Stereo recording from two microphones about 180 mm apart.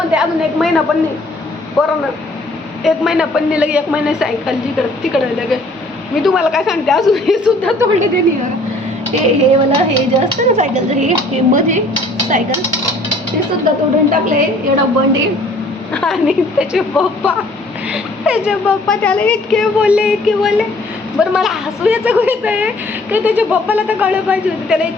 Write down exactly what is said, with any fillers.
ते अजून एक महिना पण नाही कोरोना, एक महिना पण नाही, लगे एक महिना सायकल जिकडं तिकडं लगे. मी तुम्हाला काय सांगते, अजून हे सुद्धा तोडले ते नाही. हे हे मला हे जे असतं ना सायकलचं, हे हे मध्ये सायकल ते सुद्धा तोडून टाकले. एवढा बंड आहे. आणि त्याचे पप्पा त्याचे पप्पा त्याला इतके बोलले इतके बोलले. बरं मला हसू याचं येत आहे की त्याच्या पप्पाला तर कळलं पाहिजे होतं त्याला.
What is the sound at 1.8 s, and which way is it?
A woman's voice, centre (ahead or behind).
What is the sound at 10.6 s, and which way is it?
A woman's voice, 40° right (ahead or behind).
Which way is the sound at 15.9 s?
Centre (ahead or behind).